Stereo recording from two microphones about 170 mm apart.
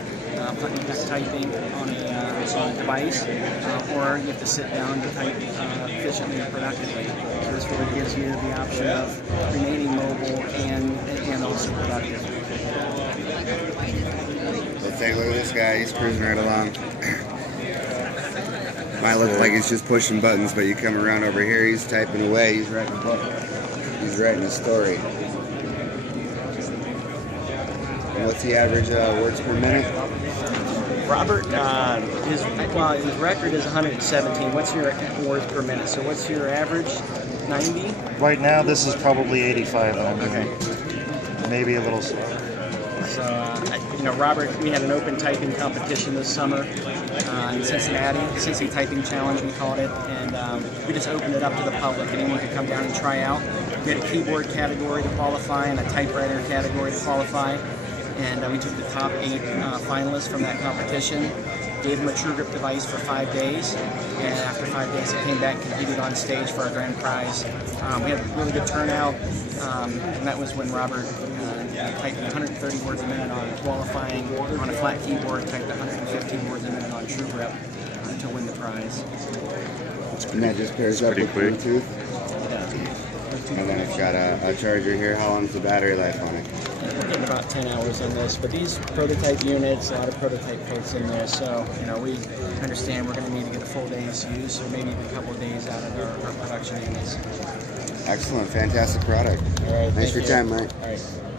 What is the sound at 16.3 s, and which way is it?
Speech, 80° right.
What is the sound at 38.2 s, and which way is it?
Speech, 50° right (ahead or behind).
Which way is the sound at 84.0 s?
60° left (ahead or behind).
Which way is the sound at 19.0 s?
90° right.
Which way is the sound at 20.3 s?
90° right.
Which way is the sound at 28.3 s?
40° left (ahead or behind).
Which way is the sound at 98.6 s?
50° left (ahead or behind).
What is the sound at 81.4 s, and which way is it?
Speech, centre (ahead or behind).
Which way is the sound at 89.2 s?
40° left (ahead or behind).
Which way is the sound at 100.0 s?
25° left (ahead or behind).